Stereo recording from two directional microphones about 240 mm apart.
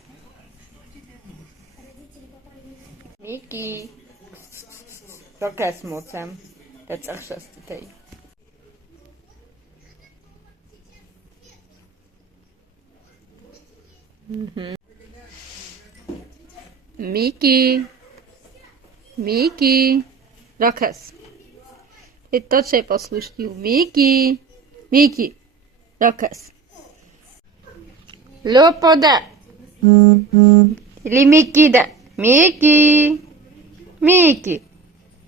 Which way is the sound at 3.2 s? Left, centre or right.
Centre.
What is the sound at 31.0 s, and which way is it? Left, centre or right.
A woman's voice, centre.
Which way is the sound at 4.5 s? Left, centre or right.
Centre.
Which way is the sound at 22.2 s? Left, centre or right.
Right.